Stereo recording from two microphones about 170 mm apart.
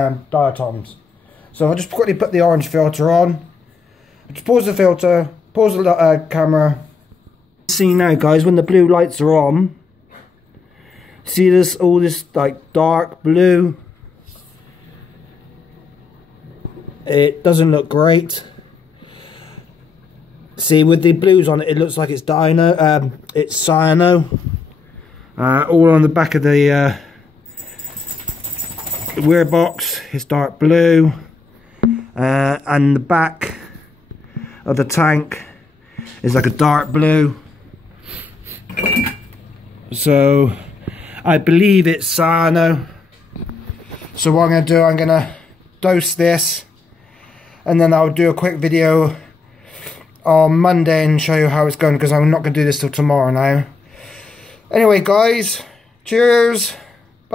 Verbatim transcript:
um, diatoms. So I'll just quickly put the orange filter on. I'll just pause the filter, pause the uh, camera. See now guys, when the blue lights are on, see this, all this like dark blue, it doesn't look great. See, with the blues on it, it looks like it's dino, um, it's cyano, uh, all on the back of the uh, weir box is dark blue, uh, and the back of the tank is like a dark blue. So I believe it's cyano. So what I'm going to do, I'm going to dose this, and then I'll do a quick video on Monday and show you how it's going, because I'm not going to do this till tomorrow now. Anyway guys, cheers.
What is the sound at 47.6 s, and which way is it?
Speech, 5° left (ahead or behind).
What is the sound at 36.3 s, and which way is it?
Speech, centre (ahead or behind).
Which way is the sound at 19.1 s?
30° left (ahead or behind).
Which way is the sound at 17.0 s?
25° left (ahead or behind).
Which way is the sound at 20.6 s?
30° left (ahead or behind).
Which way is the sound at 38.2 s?
10° right (ahead or behind).